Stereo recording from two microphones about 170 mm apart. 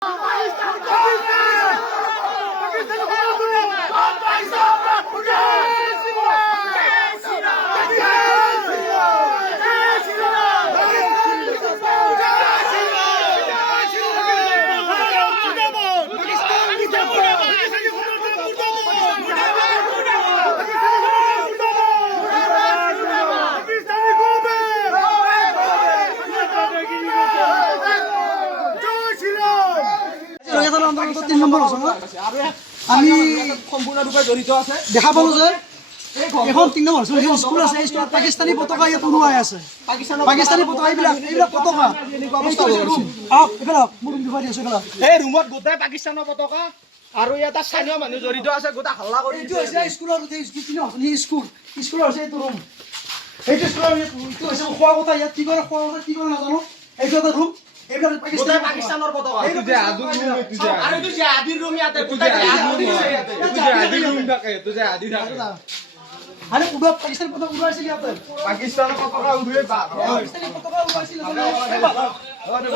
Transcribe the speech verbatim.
তিন নম্বৰ আমি সম্পূৰ্ণৰূপে জড়িত আছে দেখা পালো যে এখন তিন নম্বৰ স্কুল আছে পাকিস্তানী পতাকা ইয়াত উৰুৱাই আছে পাকিস্তানী পতাকা এইবিলাক এইবিলাক পতাকা এই ৰুমত গোটেই পাকিস্তানৰ পতাকা আৰু ইয়াত স্থানীয় মানুহ জড়িত আছে গোটেই হাল্লা কৰি এইটো হৈছে স্কুলৰ স্কুল স্কুলৰ হৈছে এইটো ৰুম এইটো স্কুলৰ এইটো হৈছে খোৱা কথা ইয়াত কি কৰে খোৱা কথা কি কৰে নাজানো এইটো এটা ৰুম পাকিস্তানৰ পতাকা এইটো যে আদি ৰুম এইটো যে আৰু এইটো যে আদি ৰুম ইয়াতে গোটেই আদি ইয়াতে এইটো যে আদি ৰুম থাকে এইটো যে আদি থাকে আরে উড়া পাকিস্তান পতাকা উড়াইছিল ইয়াতে পাকিস্তানৰ পতাকা উড়ে পাকিস্তানী পতাকা উড়াইছিল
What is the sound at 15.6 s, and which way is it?
Children playing, 20° left (ahead or behind).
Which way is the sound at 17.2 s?
55° left (ahead or behind).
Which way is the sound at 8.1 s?
10° left (ahead or behind).